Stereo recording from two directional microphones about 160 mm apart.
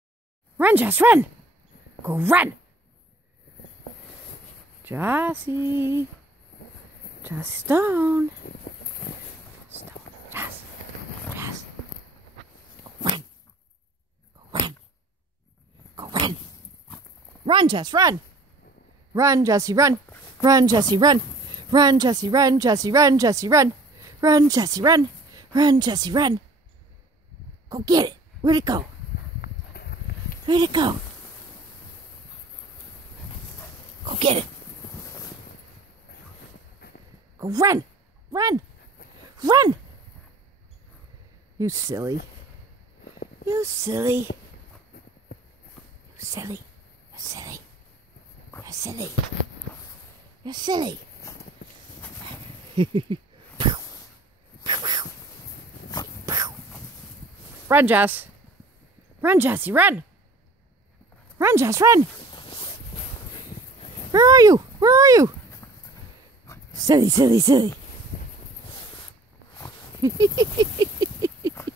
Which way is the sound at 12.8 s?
65° left (ahead or behind).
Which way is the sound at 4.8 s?
10° right (ahead or behind).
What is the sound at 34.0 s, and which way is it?
Speech, 35° right (ahead or behind).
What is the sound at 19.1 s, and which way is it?
A woman's voice, 20° right (ahead or behind).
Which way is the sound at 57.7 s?
10° right (ahead or behind).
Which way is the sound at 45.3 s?
80° left.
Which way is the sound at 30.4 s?
30° right (ahead or behind).